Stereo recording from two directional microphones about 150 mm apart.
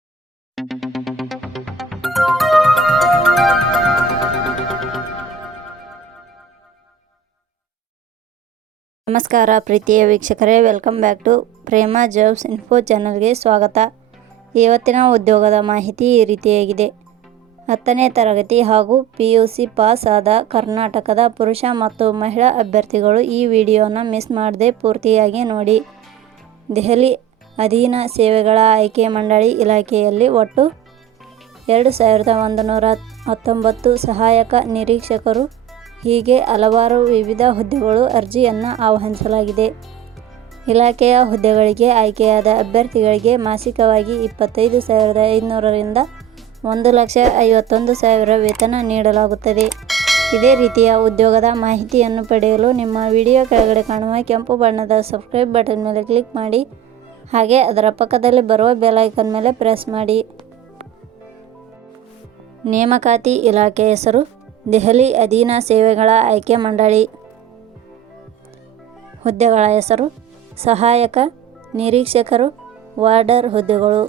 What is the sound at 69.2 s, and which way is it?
A woman's voice, 45° right (ahead or behind).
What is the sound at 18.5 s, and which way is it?
A woman's voice, 45° right (ahead or behind).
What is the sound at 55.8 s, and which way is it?
Speech, 40° right (ahead or behind).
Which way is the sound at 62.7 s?
55° right (ahead or behind).